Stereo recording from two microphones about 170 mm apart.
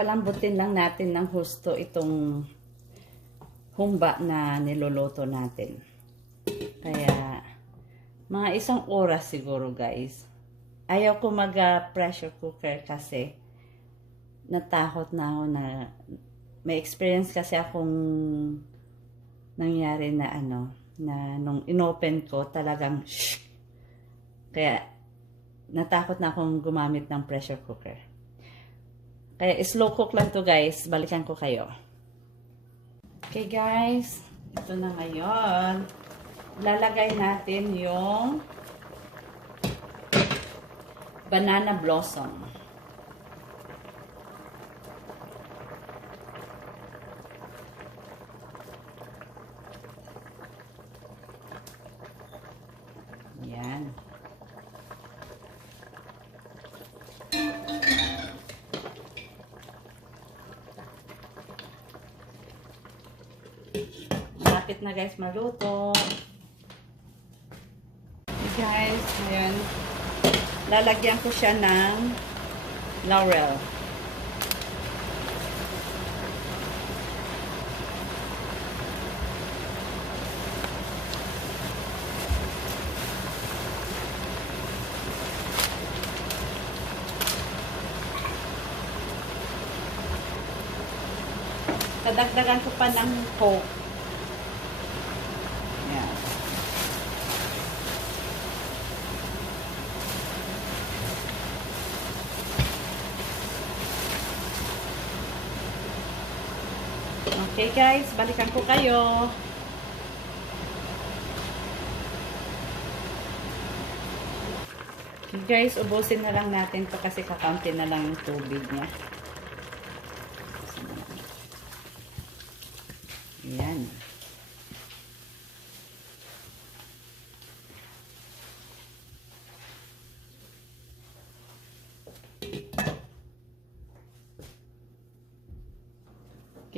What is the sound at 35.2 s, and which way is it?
A woman's voice, 30° right (ahead or behind).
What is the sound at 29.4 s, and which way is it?
A woman's voice, 40° right (ahead or behind).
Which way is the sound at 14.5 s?
40° right (ahead or behind).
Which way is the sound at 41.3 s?
45° right (ahead or behind).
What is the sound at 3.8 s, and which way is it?
Speech, 40° right (ahead or behind).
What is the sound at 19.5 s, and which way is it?
Speech, 40° right (ahead or behind).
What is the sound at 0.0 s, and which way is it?
Speech, 40° right (ahead or behind).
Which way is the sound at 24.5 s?
45° right (ahead or behind).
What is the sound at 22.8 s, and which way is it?
Speech, 40° right (ahead or behind).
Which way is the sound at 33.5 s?
45° right (ahead or behind).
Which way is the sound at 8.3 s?
40° right (ahead or behind).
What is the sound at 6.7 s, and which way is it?
Cowbell, 40° right (ahead or behind).